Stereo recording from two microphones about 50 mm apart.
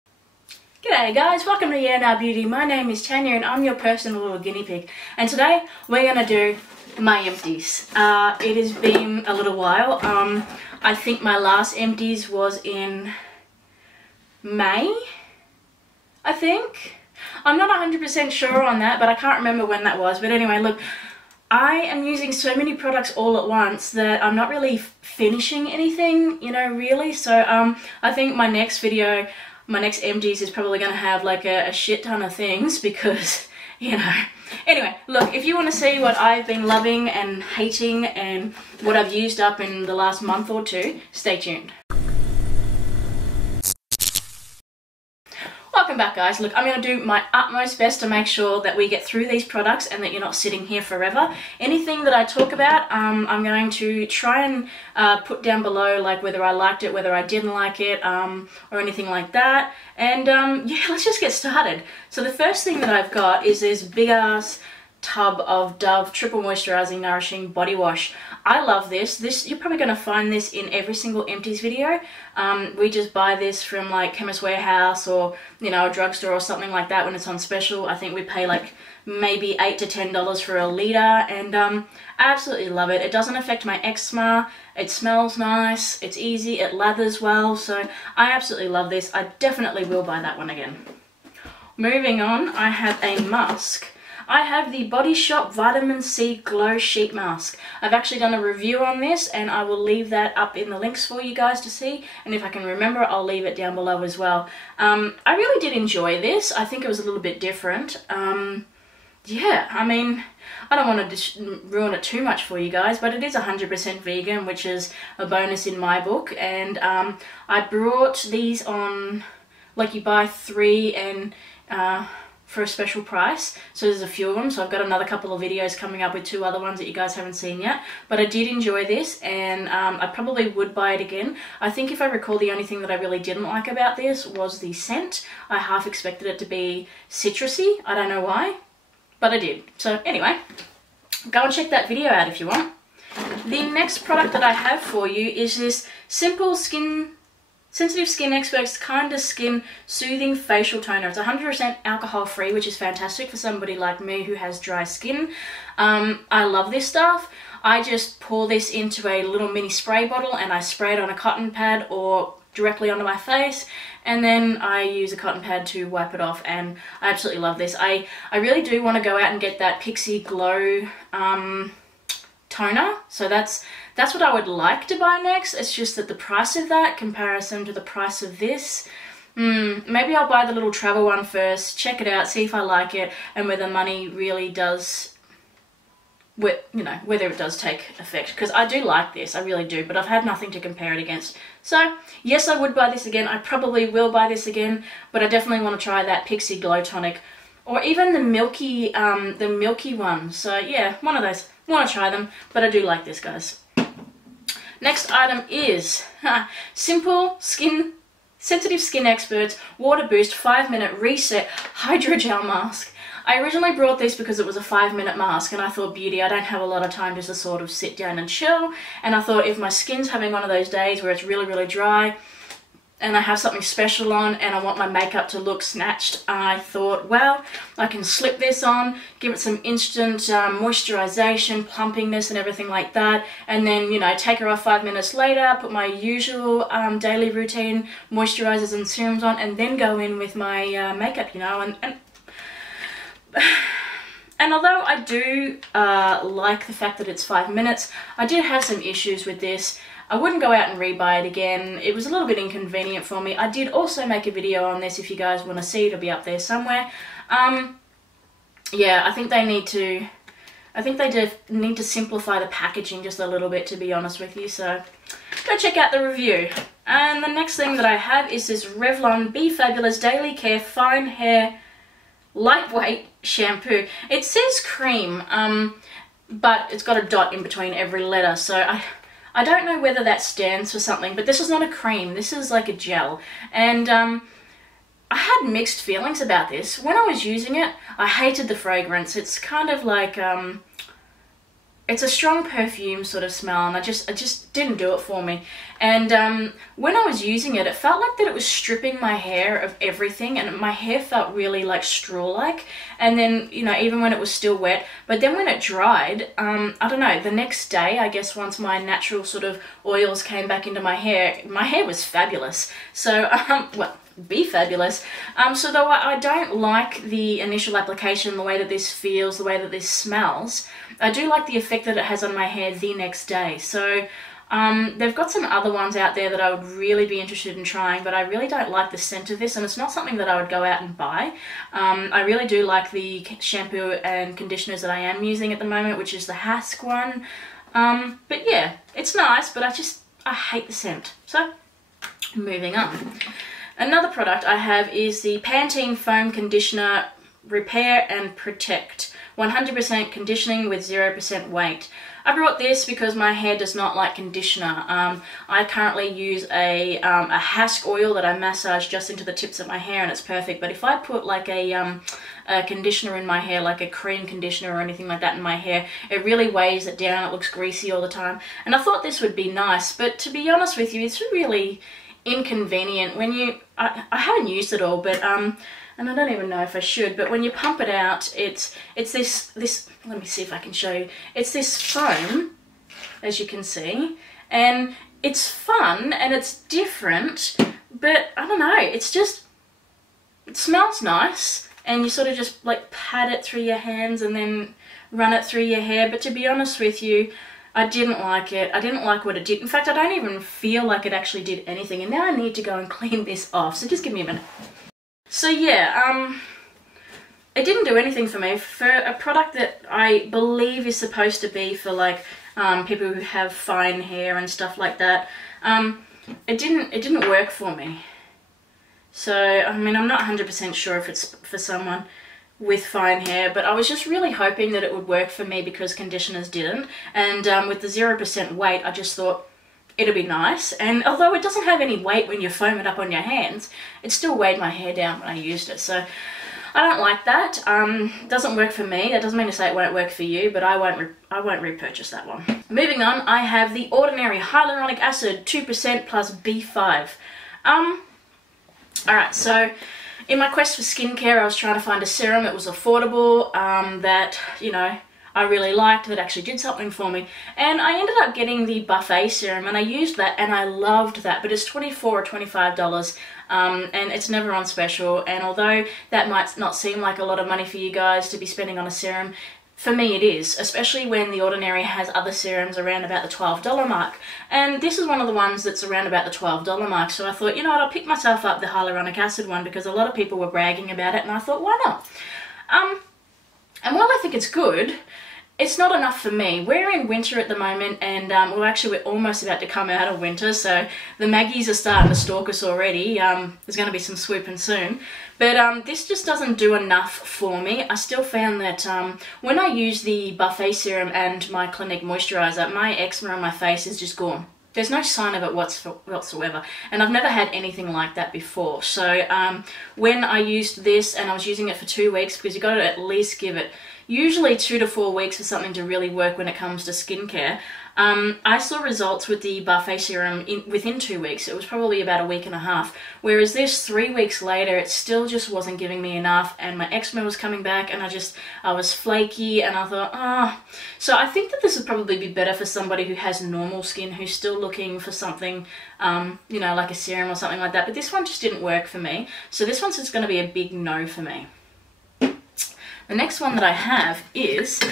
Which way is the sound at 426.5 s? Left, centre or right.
Centre.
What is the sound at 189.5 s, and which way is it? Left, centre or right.
Speech, centre.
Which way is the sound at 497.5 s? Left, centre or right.
Centre.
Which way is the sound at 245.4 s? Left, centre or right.
Centre.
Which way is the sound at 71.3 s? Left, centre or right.
Centre.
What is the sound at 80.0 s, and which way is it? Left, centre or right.
Speech, centre.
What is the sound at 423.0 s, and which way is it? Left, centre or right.
Speech, centre.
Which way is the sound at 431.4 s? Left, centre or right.
Centre.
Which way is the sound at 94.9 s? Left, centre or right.
Centre.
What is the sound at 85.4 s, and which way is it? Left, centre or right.
Speech, centre.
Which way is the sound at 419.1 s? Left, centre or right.
Centre.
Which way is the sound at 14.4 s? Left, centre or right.
Centre.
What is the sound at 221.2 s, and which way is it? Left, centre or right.
Speech, centre.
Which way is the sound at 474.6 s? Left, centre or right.
Centre.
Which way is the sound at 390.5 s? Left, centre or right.
Centre.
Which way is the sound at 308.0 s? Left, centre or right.
Centre.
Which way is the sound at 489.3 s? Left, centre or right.
Centre.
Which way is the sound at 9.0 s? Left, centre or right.
Centre.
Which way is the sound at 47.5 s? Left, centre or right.
Centre.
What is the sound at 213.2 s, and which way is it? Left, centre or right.
Speech, centre.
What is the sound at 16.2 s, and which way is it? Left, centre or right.
A woman's voice, centre.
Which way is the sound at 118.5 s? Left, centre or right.
Centre.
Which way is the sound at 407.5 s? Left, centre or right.
Centre.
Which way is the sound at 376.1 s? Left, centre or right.
Centre.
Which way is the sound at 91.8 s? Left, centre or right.
Centre.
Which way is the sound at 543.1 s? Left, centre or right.
Centre.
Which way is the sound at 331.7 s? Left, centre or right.
Centre.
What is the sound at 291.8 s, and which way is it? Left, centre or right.
Speech, centre.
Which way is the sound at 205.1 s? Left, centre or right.
Centre.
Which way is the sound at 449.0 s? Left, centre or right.
Centre.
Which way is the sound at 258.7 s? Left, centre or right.
Centre.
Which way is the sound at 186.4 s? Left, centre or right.
Centre.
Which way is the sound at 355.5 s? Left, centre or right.
Centre.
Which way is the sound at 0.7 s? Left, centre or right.
Centre.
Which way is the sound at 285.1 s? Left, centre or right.
Centre.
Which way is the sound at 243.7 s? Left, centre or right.
Centre.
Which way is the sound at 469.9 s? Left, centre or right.
Centre.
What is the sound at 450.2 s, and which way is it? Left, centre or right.
Speech, centre.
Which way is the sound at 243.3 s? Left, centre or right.
Centre.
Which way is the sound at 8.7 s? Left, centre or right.
Centre.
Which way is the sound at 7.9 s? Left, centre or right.
Centre.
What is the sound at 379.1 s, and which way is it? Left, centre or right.
Speech, centre.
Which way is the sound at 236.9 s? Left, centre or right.
Centre.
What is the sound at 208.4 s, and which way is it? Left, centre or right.
Speech, centre.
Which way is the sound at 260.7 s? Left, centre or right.
Centre.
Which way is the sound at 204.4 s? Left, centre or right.
Centre.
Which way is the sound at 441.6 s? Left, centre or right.
Centre.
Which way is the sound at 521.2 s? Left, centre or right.
Centre.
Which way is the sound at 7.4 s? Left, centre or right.
Centre.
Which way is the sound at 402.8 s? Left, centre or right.
Centre.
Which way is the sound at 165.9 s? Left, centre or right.
Centre.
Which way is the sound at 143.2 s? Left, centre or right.
Centre.